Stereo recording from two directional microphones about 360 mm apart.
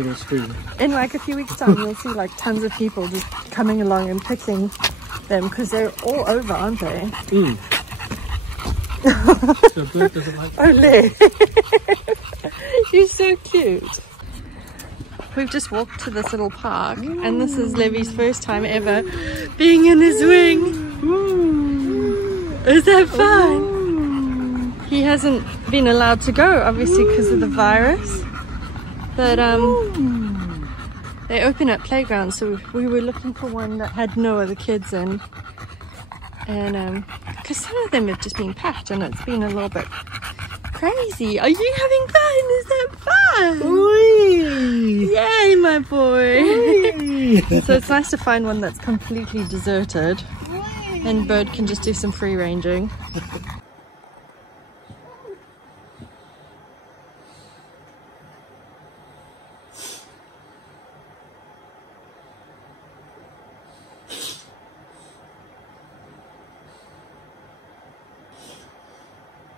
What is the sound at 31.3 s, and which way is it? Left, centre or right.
Speech, centre.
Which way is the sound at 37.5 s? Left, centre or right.
Centre.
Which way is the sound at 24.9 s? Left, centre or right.
Centre.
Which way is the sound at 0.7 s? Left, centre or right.
Centre.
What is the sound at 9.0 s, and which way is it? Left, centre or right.
Speech, centre.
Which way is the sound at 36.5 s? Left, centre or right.
Right.